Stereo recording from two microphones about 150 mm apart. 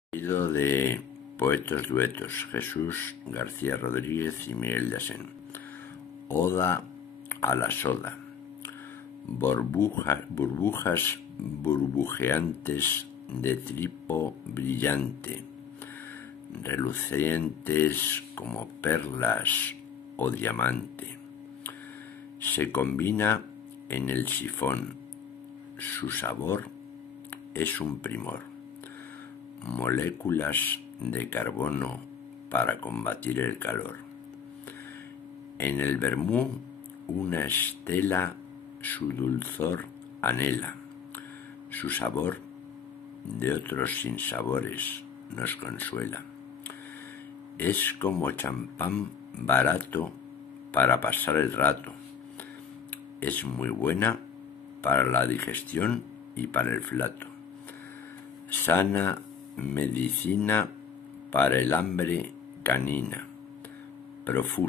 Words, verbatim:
De Poetas Duetos, Jesús García Rodríguez y Miguel de Asén. Oda a la soda. Burbujas, burbujas burbujeantes de tripo brillante, relucientes como perlas o diamante. Se combina en el sifón, su sabor es un primor. Moléculas de carbono para combatir el calor. En el vermú una estela su dulzor anhela, su sabor de otros sinsabores nos consuela. Es como champán barato para pasar el rato, es muy buena para la digestión y para el flato. Sana medicina para el hambre canina, profusa.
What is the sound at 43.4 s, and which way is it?
Speech, 10° left (ahead or behind).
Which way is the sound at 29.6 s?
15° left (ahead or behind).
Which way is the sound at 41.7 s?
10° left (ahead or behind).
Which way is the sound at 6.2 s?
15° left (ahead or behind).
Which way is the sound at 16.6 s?
15° left (ahead or behind).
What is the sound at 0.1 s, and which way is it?
Speech, 15° left (ahead or behind).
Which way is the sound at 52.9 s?
10° left (ahead or behind).